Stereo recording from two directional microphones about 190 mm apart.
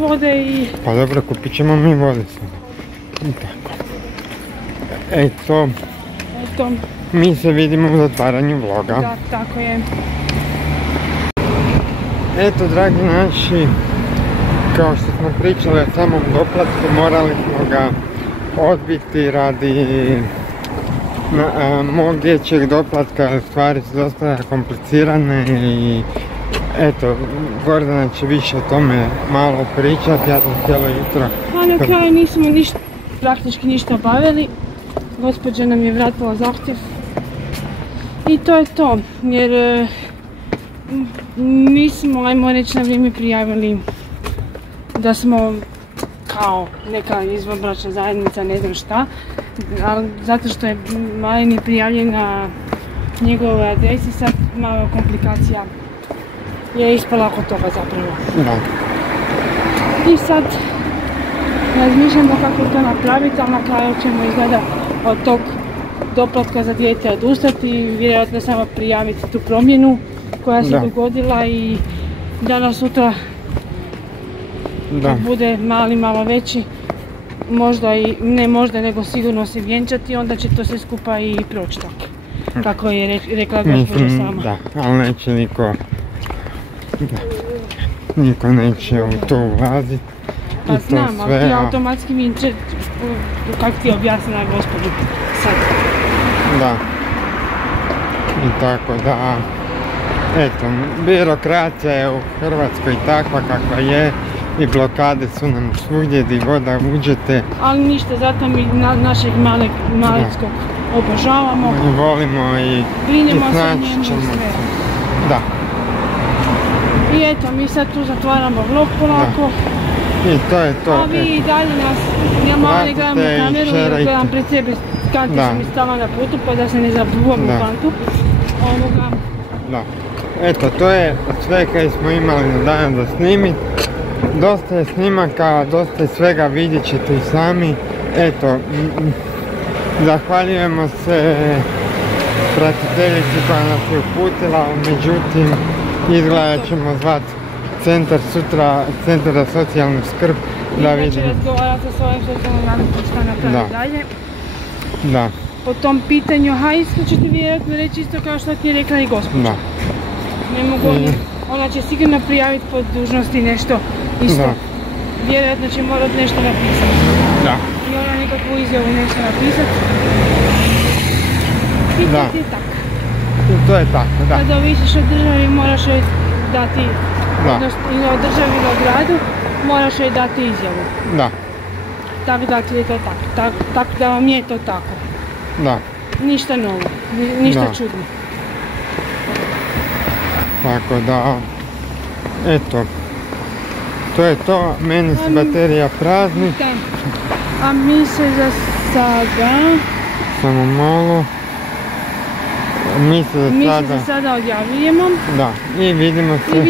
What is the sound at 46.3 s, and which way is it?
Speech, 25° right (ahead or behind).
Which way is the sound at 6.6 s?
30° right (ahead or behind).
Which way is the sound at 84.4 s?
5° right (ahead or behind).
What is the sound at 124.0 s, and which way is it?
Speech, 25° right (ahead or behind).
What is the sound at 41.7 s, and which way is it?
Speech, 30° right (ahead or behind).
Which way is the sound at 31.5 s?
35° right (ahead or behind).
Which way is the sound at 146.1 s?
Centre (ahead or behind).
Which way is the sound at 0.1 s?
30° right (ahead or behind).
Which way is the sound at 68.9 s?
30° right (ahead or behind).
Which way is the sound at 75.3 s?
30° right (ahead or behind).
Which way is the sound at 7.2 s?
5° right (ahead or behind).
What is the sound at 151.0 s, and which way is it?
Speech, 35° right (ahead or behind).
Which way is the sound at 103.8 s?
Centre (ahead or behind).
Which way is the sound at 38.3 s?
25° right (ahead or behind).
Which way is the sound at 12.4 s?
Centre (ahead or behind).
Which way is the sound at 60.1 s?
30° right (ahead or behind).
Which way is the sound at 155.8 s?
15° right (ahead or behind).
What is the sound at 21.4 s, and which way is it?
Speech, 5° left (ahead or behind).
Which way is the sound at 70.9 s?
30° right (ahead or behind).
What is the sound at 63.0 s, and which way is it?
Speech, 20° right (ahead or behind).